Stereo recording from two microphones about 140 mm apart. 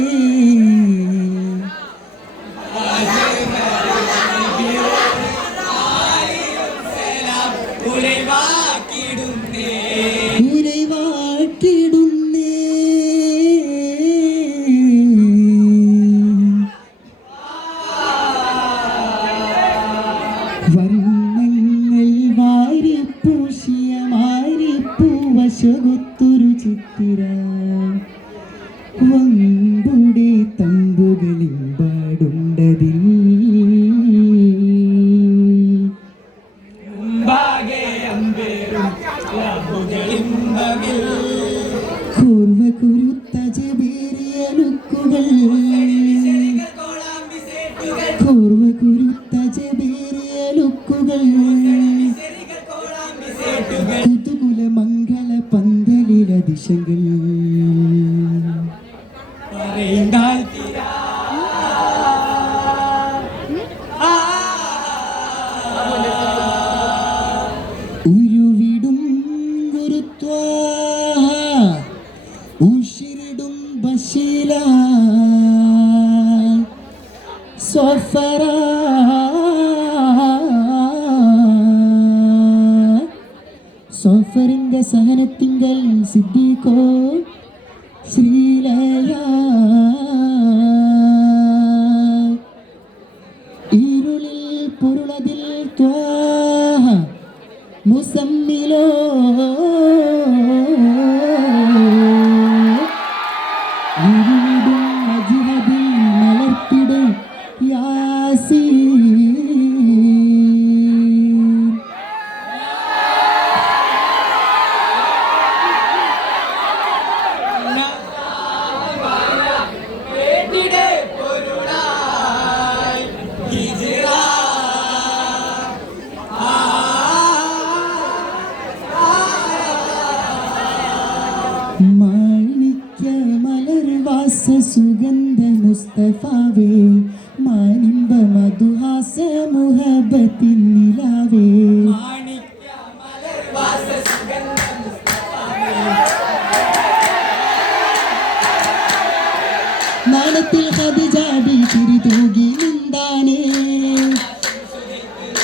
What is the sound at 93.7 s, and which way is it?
Music, 35° left (ahead or behind).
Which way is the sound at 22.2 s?
45° left (ahead or behind).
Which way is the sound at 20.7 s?
90° left.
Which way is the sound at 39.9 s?
40° left (ahead or behind).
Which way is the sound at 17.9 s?
45° left (ahead or behind).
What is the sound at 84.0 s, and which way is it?
Music, 40° left (ahead or behind).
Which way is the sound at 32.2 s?
45° left (ahead or behind).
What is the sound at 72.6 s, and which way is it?
Music, 40° left (ahead or behind).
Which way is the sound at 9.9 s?
90° left.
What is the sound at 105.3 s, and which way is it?
Music, 35° left (ahead or behind).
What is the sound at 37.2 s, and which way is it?
Chant, 45° left (ahead or behind).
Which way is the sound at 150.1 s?
40° left (ahead or behind).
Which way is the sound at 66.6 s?
40° left (ahead or behind).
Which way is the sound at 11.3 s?
90° left.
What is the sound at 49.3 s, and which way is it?
Music, 40° left (ahead or behind).